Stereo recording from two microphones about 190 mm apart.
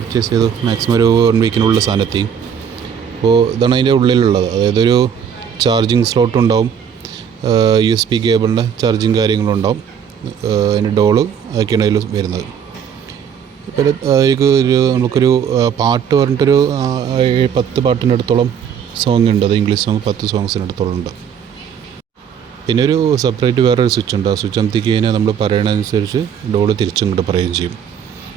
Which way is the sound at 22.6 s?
20° right (ahead or behind).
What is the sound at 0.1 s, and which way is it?
Speech, 20° right (ahead or behind).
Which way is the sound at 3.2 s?
20° right (ahead or behind).